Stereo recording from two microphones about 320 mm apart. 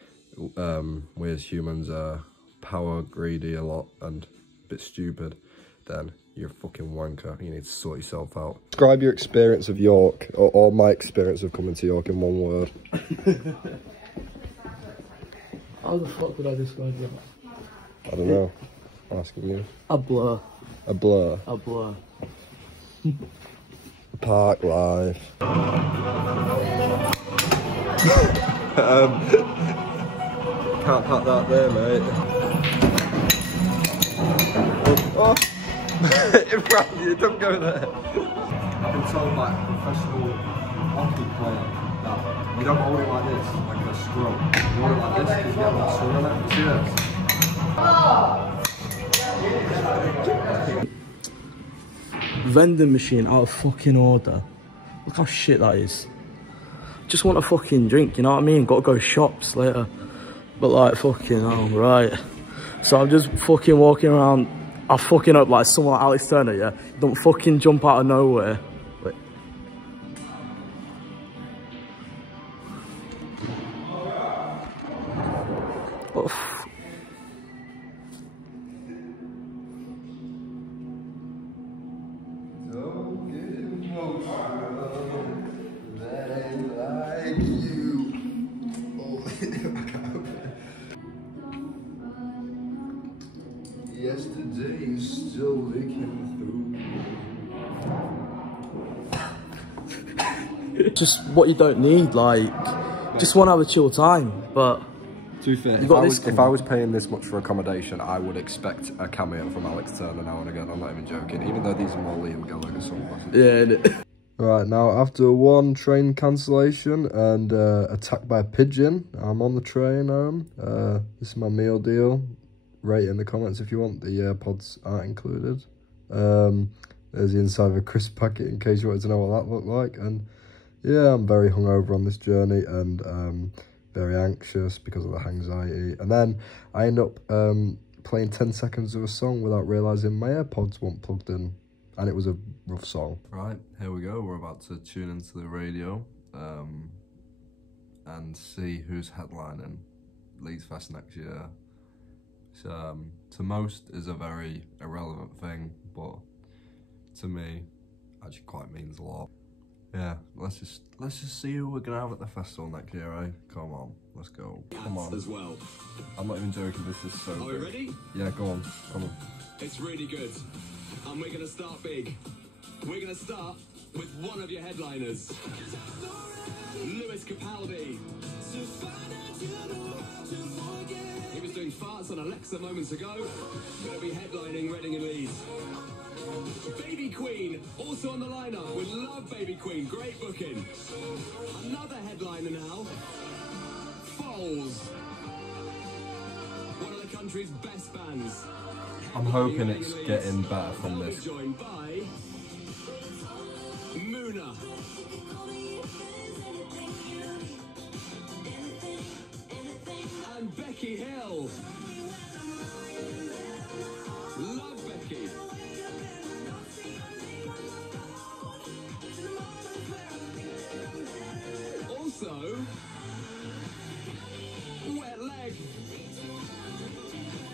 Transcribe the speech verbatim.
um, we as humans are power greedy a lot and a bit stupid, then you're a fucking wanker. You need to sort yourself out. Describe your experience of York, or, or my experience of coming to York in one word. How the fuck would I describe York? I don't know. I'm asking you. A blur. A blur. A blur. Park life. um, can't pack that there, mate. Oh. You don't go there. I've been told by a professional hockey player that you don't hold it like this, like a scrum. You hold it like this, you get more swirl in it. See this? Vending machine out of fucking order. Look how shit that is. Just want a fucking drink, you know what I mean? Got to go shops later. But like, fucking hell, right. So I'm just fucking walking around. I fucking hope like someone like Alex Turner, yeah? Don't fucking jump out of nowhere. Wait. Oh. Yesterday's still leaking through. Just what you don't need, like, just want to have a chill time. But to be fair, if I, was, if I was paying this much for accommodation, I would expect a cameo from Alex Turner now and again. I'm not even joking, even though these are more Liam Gallagher sunglasses. Yeah. Right, now after one train cancellation and uh, attacked by a pigeon, I'm on the train home. Uh, this is my meal deal. Rate in the comments if you want. The AirPods aren't included. Um, there's the inside of a crisp packet in case you wanted to know what that looked like. And yeah, I'm very hungover on this journey and um, very anxious because of the anxiety. And then I end up um, playing ten seconds of a song without realising my AirPods weren't plugged in. And it was a rough song. Right, here we go. We're about to tune into the radio um, and see who's headlining Leeds Fest next year. So, um, to most is a very irrelevant thing, but to me, actually quite means a lot. Yeah, let's just let's just see who we're gonna have at the festival next year, eh? Come on, let's go. Come on. As well. I'm not even joking. This is so. Are we ready? Yeah, go on. Come on. It's really good, and we're gonna start big. We're gonna start with one of your headliners, Lewis Capaldi. He was doing farts on Alexa moments ago. Going to be headlining Reading and Leeds. Baby Queen, also on the lineup. We love Baby Queen, great booking. Another headliner now, Foals. One of the country's best bands. I'm hoping it's getting better from this. Joined by Muna. And Becky Hill. Love Becky. Also, Wet Leg.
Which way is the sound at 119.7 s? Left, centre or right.
Centre.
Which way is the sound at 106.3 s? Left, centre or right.
Centre.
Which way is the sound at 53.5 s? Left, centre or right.
Left.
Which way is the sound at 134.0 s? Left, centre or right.
Centre.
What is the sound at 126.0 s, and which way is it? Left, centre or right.
Speech, centre.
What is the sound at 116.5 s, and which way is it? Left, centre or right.
Speech, centre.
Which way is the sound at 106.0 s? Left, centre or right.
Left.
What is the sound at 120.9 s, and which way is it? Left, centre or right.
Speech, left.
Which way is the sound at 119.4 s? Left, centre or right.
Left.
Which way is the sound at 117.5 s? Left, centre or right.
Centre.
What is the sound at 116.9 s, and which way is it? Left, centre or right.
Speech, left.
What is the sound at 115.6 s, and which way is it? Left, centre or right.
Speech, left.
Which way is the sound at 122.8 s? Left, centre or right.
Centre.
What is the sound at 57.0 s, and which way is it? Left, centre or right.
Speech, centre.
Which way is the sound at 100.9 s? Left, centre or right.
Centre.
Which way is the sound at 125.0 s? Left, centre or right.
Left.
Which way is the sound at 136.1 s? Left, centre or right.
Centre.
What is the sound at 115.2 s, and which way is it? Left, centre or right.
Speech, centre.